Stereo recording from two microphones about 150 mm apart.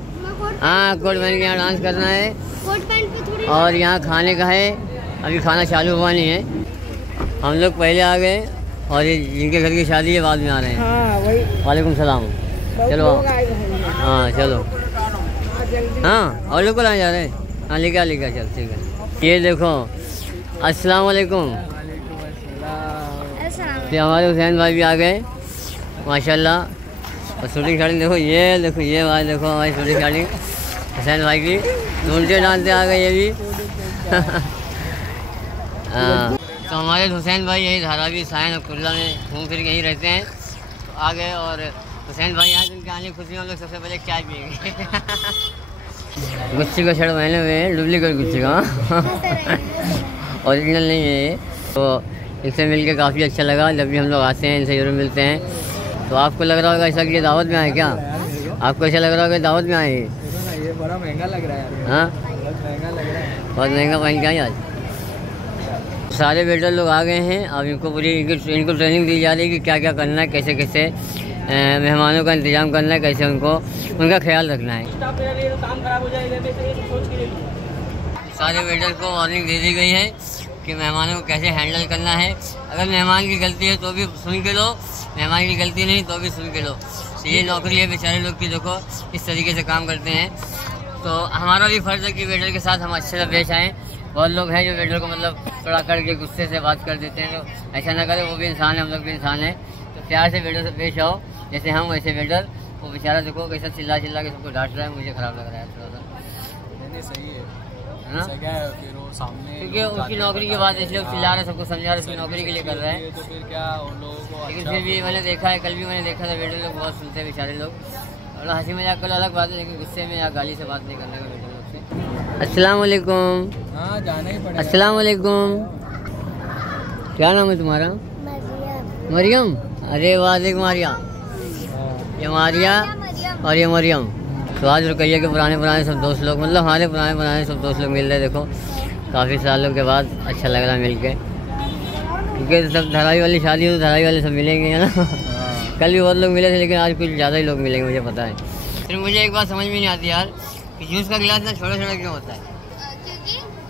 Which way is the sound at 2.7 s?
45° right (ahead or behind).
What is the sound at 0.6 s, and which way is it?
Speech, 5° right (ahead or behind).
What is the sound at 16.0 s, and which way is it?
Speech, 5° left (ahead or behind).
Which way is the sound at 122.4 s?
5° right (ahead or behind).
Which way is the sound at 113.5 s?
10° left (ahead or behind).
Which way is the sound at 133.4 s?
20° right (ahead or behind).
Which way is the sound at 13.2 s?
70° left (ahead or behind).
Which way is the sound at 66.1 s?
Centre (ahead or behind).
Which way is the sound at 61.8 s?
5° right (ahead or behind).